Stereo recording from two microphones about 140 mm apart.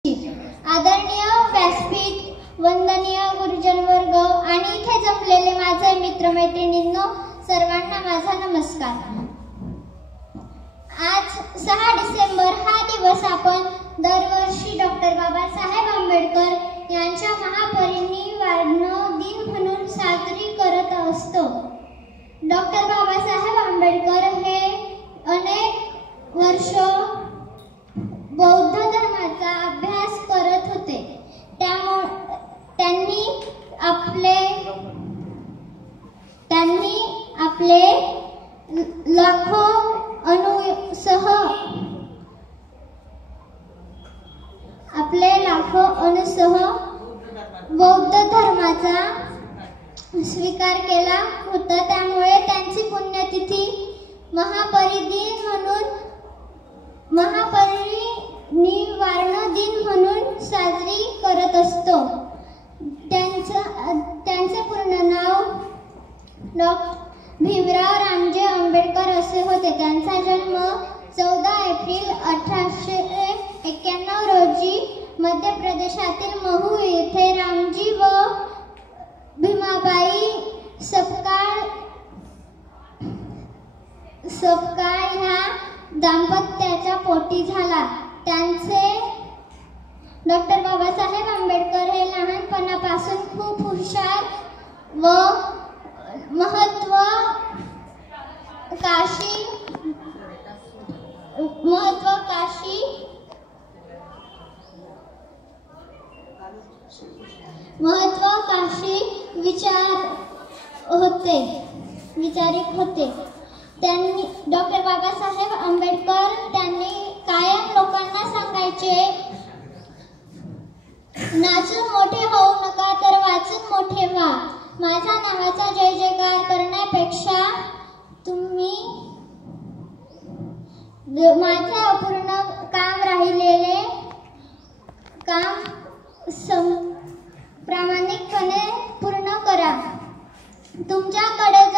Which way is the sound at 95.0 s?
30° right (ahead or behind).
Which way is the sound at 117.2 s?
40° left (ahead or behind).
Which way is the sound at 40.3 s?
20° right (ahead or behind).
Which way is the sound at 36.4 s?
25° right (ahead or behind).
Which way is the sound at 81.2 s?
25° right (ahead or behind).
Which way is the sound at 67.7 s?
20° right (ahead or behind).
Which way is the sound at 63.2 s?
25° right (ahead or behind).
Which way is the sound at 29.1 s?
75° right (ahead or behind).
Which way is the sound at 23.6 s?
90° right.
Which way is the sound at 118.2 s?
40° left (ahead or behind).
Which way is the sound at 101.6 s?
35° left (ahead or behind).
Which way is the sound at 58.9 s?
20° right (ahead or behind).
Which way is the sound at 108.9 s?
45° left (ahead or behind).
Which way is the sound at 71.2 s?
20° right (ahead or behind).